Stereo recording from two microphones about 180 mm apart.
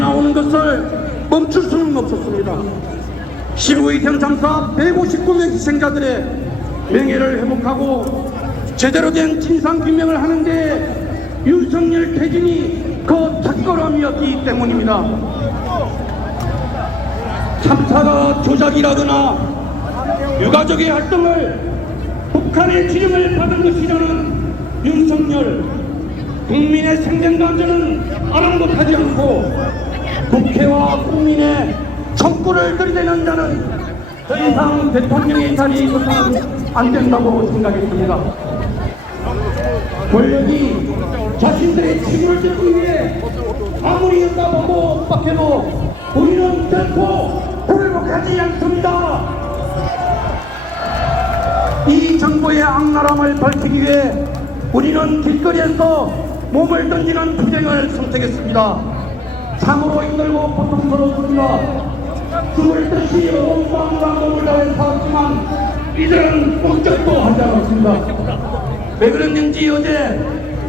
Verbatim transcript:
나오는 것을 멈출 수는 없었습니다. 십오이 경참사 백오십구 명 희생자들의 명예를 회복하고 제대로 된 진상규명을 하는데 윤석열 퇴진이 그 첫걸음이었기 때문입니다. 참사가 조작이라거나 유가족의 활동을 북한의 지령을 받은 것이라는 윤석열, 국민의 생명감정은 아랑곳하지 않고 국회와 국민의 촉구를 들이대는 자는 더 이상 대통령의 자리에 있어서는 안 된다고 생각했습니다. 권력이 자신들의 책임을 지기 위해 아무리 연다보고 빡해도 우리는 결코 굴복하지 않습니다. 이 정부의 악랄함을 밝히기 위해 우리는 길거리에서 몸을 던지는 투쟁을 선택했습니다. 참으로 힘들고 고통스럽습니다. 숨을 듯이 온몸과 몸을 다해 살았지만 이들은 꼼짝도 하지 않았습니다. 왜 그랬는지 어제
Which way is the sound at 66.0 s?
60° right (ahead or behind).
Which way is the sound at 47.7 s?
20° right (ahead or behind).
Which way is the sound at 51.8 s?
15° right (ahead or behind).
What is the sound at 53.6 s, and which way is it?
A man's voice, 15° right (ahead or behind).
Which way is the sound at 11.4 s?
5° right (ahead or behind).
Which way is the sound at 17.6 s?
35° right (ahead or behind).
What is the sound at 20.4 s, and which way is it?
A man's voice, 35° right (ahead or behind).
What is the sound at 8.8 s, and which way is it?
A man's voice, centre (ahead or behind).